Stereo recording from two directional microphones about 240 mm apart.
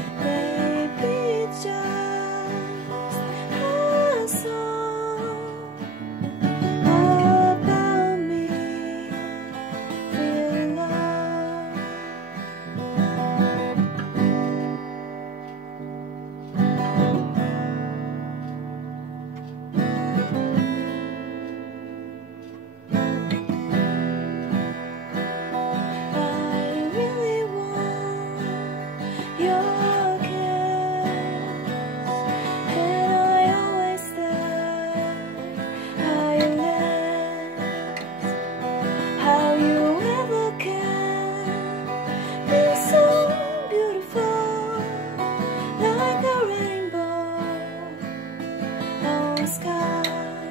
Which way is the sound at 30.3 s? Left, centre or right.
Right.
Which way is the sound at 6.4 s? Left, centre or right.
Right.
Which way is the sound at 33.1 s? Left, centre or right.
Right.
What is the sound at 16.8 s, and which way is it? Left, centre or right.
Music, right.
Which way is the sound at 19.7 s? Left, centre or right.
Right.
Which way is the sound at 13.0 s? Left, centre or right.
Right.